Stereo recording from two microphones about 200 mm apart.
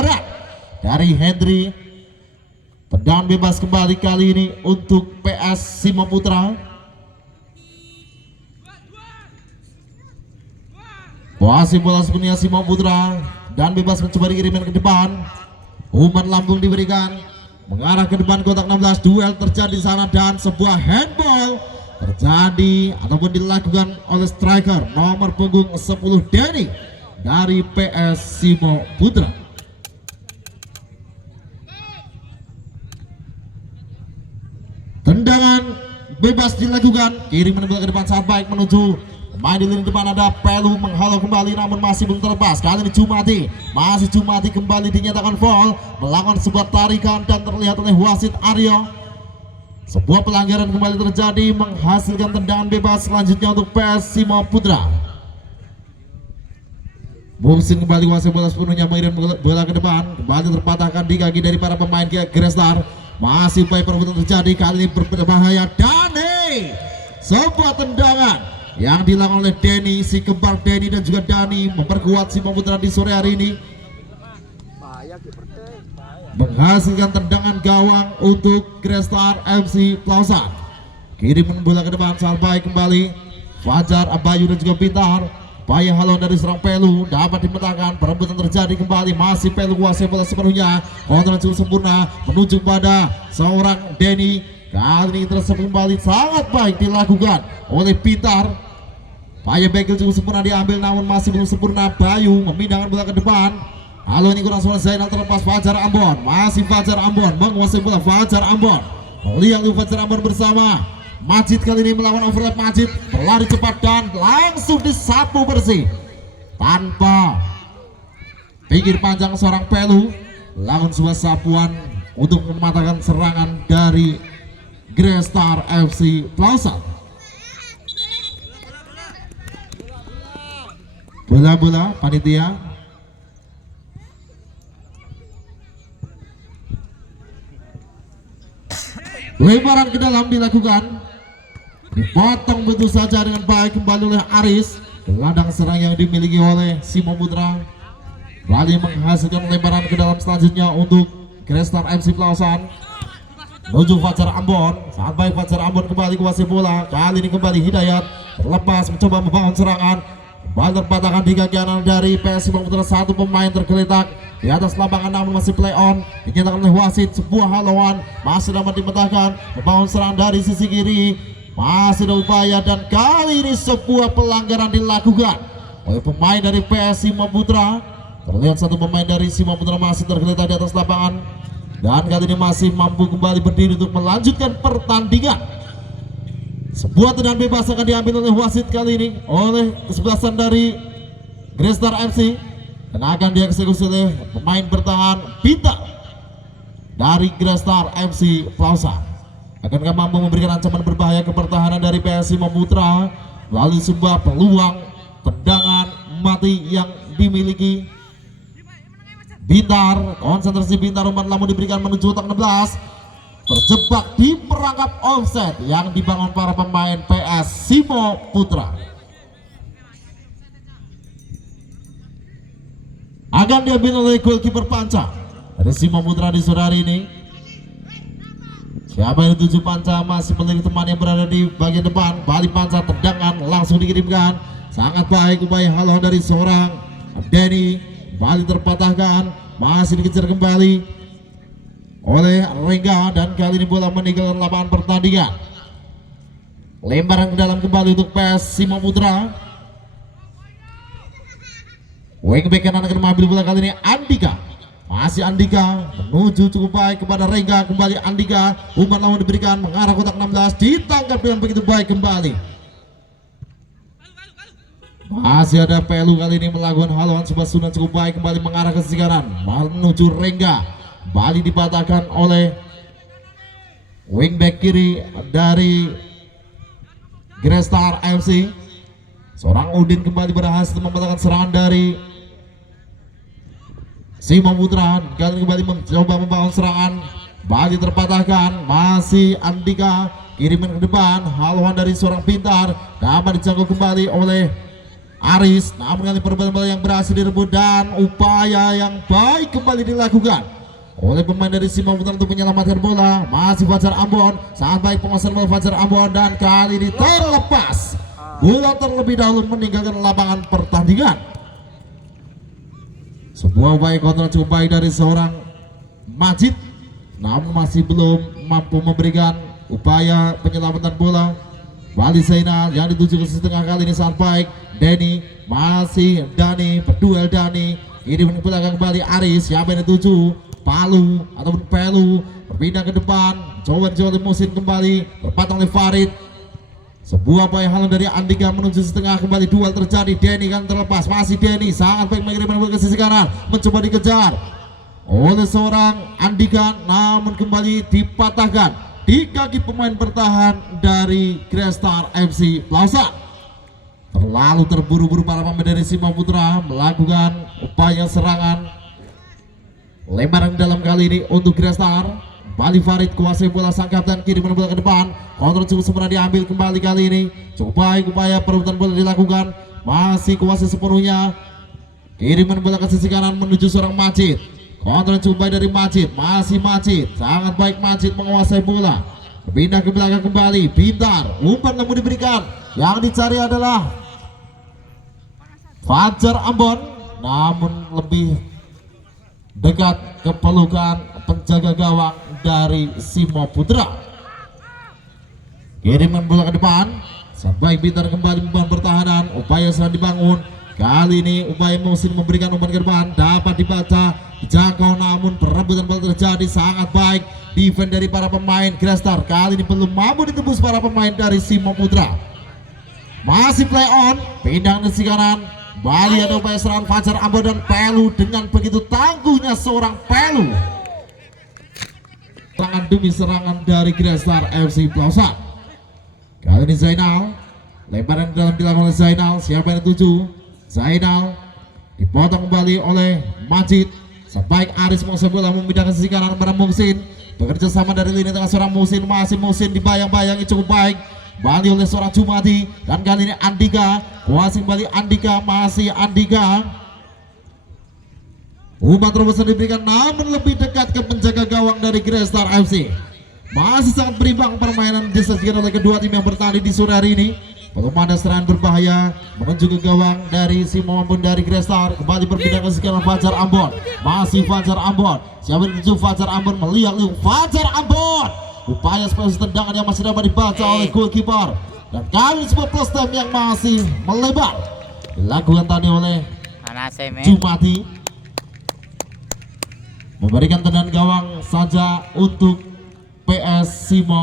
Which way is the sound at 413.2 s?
55° right (ahead or behind).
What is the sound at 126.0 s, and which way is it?
Children playing, 55° right (ahead or behind).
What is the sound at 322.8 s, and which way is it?
A man's voice, 50° right (ahead or behind).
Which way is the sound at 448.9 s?
60° right (ahead or behind).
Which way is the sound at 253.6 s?
55° right (ahead or behind).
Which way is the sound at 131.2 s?
55° right (ahead or behind).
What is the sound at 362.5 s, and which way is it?
A man's voice, 55° right (ahead or behind).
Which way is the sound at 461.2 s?
45° right (ahead or behind).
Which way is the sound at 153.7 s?
25° right (ahead or behind).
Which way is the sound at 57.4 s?
55° right (ahead or behind).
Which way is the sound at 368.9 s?
50° right (ahead or behind).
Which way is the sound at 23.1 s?
55° right (ahead or behind).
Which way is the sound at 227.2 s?
15° right (ahead or behind).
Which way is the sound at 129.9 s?
30° right (ahead or behind).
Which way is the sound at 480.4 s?
30° right (ahead or behind).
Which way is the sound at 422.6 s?
55° right (ahead or behind).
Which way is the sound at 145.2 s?
50° right (ahead or behind).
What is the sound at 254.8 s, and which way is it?
A man's voice, 60° right (ahead or behind).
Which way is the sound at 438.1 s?
55° right (ahead or behind).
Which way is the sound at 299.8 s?
55° right (ahead or behind).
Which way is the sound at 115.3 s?
50° right (ahead or behind).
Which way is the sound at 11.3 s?
45° right (ahead or behind).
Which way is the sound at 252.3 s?
55° right (ahead or behind).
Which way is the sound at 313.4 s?
55° right (ahead or behind).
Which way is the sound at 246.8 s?
55° right (ahead or behind).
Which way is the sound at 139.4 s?
50° right (ahead or behind).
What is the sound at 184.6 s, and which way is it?
A man's voice, 30° right (ahead or behind).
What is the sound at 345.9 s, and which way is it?
Music, 55° right (ahead or behind).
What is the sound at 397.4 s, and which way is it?
A man's voice, 60° right (ahead or behind).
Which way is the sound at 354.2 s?
60° right (ahead or behind).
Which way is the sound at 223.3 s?
30° right (ahead or behind).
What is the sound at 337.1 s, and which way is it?
A man's voice, 55° right (ahead or behind).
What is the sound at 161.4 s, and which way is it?
A man's voice, 35° right (ahead or behind).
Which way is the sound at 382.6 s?
20° right (ahead or behind).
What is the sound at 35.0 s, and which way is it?
A man's voice, 55° right (ahead or behind).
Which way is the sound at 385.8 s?
20° right (ahead or behind).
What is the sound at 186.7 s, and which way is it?
A man's voice, 30° right (ahead or behind).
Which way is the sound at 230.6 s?
30° right (ahead or behind).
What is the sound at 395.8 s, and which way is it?
Speech, 40° right (ahead or behind).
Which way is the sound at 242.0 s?
55° right (ahead or behind).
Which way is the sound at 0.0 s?
45° right (ahead or behind).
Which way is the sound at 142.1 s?
50° right (ahead or behind).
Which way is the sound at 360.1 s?
55° right (ahead or behind).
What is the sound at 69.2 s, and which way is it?
A man's voice, 55° right (ahead or behind).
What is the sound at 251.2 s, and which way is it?
Laughter, 60° right (ahead or behind).